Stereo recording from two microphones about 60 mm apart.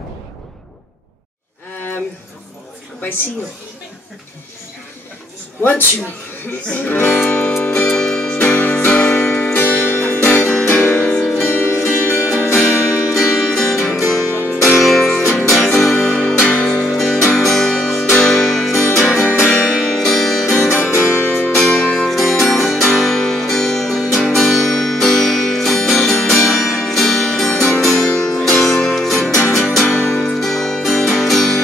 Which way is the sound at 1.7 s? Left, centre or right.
Left.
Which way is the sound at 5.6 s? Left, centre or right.
Left.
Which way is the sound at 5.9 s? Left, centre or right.
Centre.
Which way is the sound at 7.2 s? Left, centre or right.
Left.